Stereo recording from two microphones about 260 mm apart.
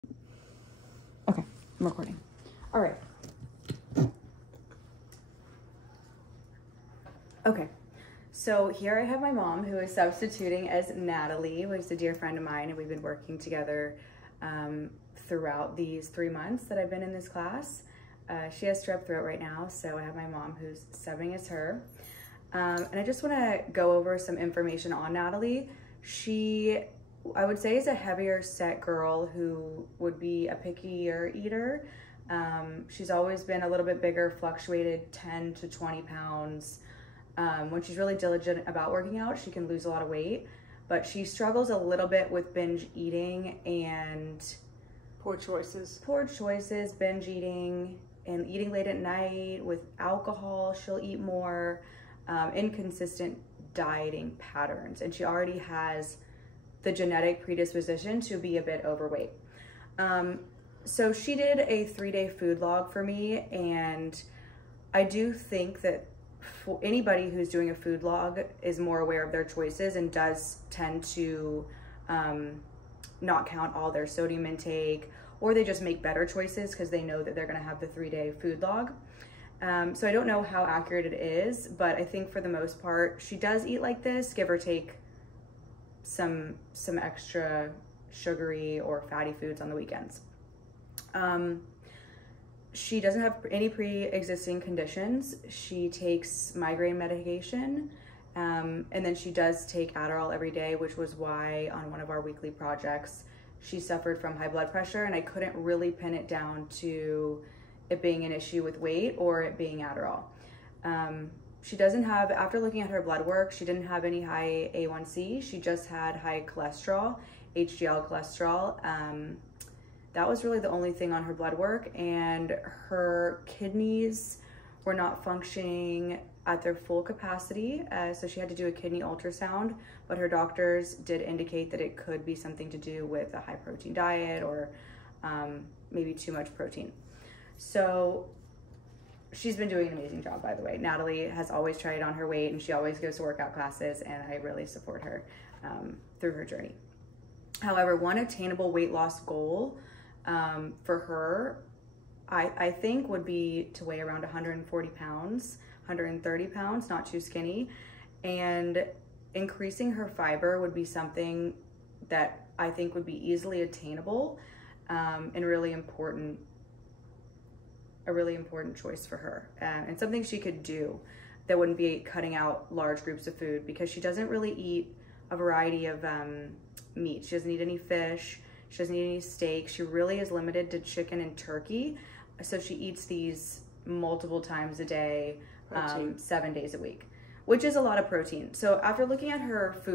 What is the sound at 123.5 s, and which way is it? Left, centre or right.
Speech, centre.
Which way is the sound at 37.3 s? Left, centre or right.
Centre.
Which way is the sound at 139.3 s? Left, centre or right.
Centre.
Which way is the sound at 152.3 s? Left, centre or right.
Centre.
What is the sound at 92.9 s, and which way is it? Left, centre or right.
Speech, centre.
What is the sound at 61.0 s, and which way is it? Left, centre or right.
A woman's voice, centre.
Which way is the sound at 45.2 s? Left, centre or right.
Centre.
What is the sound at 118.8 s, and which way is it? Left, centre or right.
Speech, centre.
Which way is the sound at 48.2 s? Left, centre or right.
Centre.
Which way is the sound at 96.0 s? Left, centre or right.
Centre.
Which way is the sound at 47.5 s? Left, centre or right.
Centre.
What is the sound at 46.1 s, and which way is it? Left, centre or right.
Speech, centre.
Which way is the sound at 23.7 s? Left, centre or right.
Centre.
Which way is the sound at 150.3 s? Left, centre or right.
Centre.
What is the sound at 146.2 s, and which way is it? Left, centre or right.
Speech, centre.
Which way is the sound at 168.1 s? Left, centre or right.
Centre.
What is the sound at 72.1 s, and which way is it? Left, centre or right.
Speech, centre.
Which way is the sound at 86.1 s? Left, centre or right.
Centre.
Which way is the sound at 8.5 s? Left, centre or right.
Centre.